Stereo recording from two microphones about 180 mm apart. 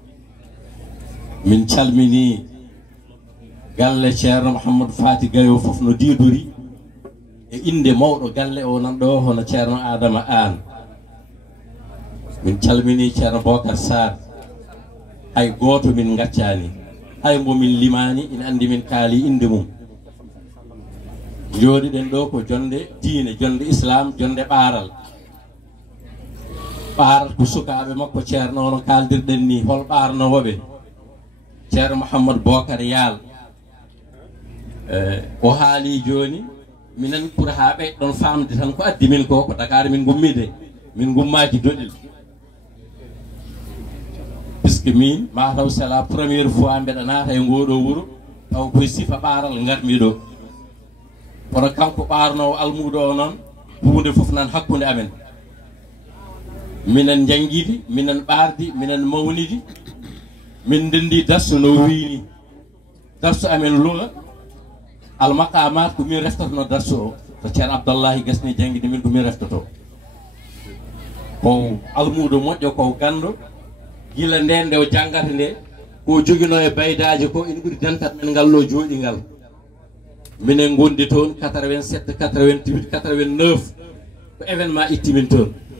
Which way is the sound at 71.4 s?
40° left (ahead or behind).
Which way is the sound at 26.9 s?
40° left (ahead or behind).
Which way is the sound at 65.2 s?
40° left (ahead or behind).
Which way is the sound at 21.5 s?
40° left (ahead or behind).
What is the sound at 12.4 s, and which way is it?
Speech, 40° left (ahead or behind).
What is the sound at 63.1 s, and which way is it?
A man's voice, 45° left (ahead or behind).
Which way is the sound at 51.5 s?
45° left (ahead or behind).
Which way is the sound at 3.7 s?
45° left (ahead or behind).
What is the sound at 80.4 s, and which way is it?
A man's voice, 50° left (ahead or behind).